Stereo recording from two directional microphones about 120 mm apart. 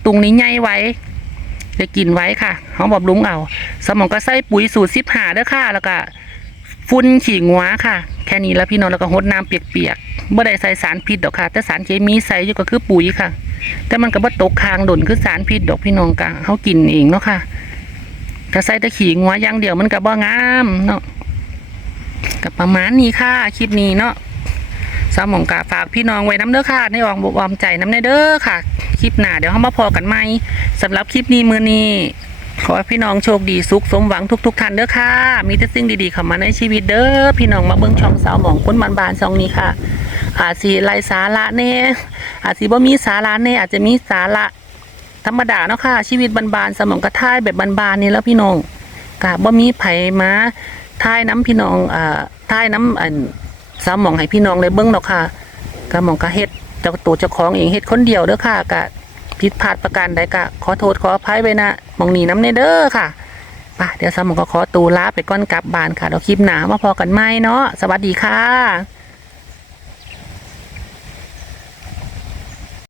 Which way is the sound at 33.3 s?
20° right (ahead or behind).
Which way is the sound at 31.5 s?
25° right (ahead or behind).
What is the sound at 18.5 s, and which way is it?
Speech, 10° right (ahead or behind).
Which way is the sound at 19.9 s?
25° right (ahead or behind).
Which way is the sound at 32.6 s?
Centre (ahead or behind).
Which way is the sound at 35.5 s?
30° right (ahead or behind).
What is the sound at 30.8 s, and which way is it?
Speech, 5° right (ahead or behind).